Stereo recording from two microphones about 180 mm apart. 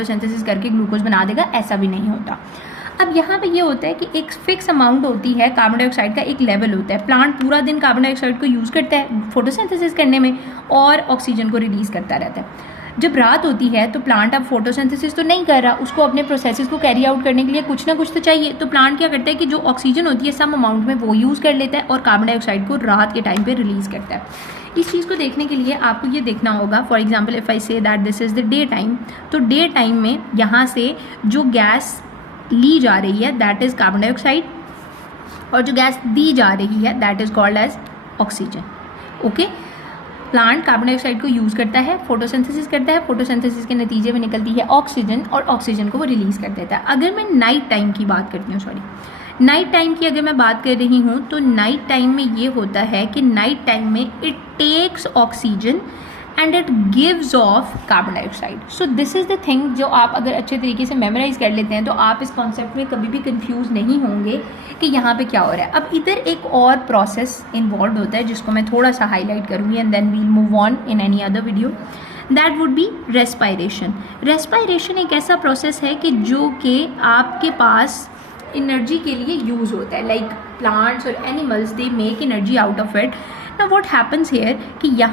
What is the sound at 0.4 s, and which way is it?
A woman's voice, 50° left (ahead or behind).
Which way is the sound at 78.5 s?
65° left (ahead or behind).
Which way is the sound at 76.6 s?
90° left.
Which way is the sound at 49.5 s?
75° left (ahead or behind).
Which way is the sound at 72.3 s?
90° left.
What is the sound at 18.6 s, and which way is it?
A woman's voice, 85° left.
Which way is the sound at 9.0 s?
45° left (ahead or behind).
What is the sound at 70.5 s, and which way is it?
A woman's voice, 35° left (ahead or behind).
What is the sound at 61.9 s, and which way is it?
A woman's voice, 50° left (ahead or behind).